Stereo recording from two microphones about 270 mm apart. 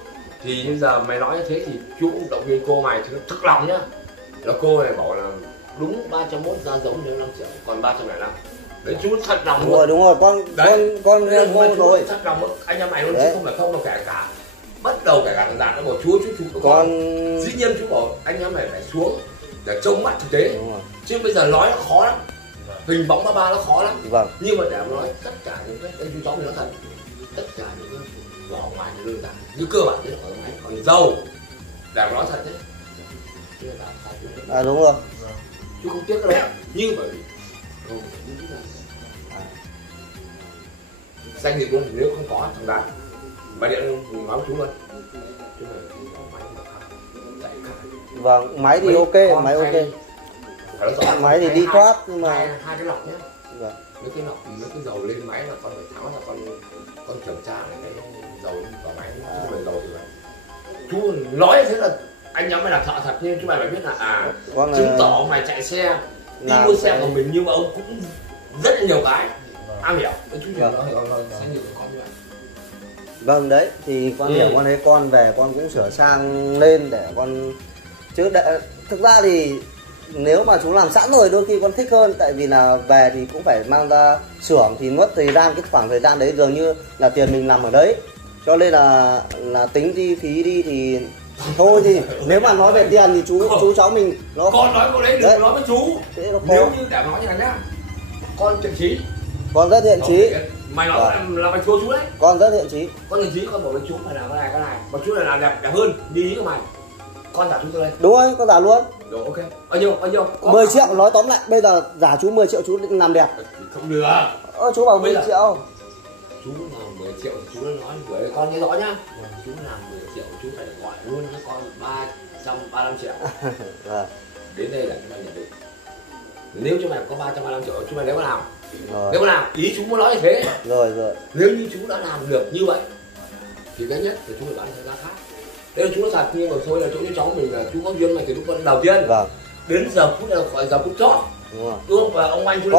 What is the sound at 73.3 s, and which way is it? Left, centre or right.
Speech, right.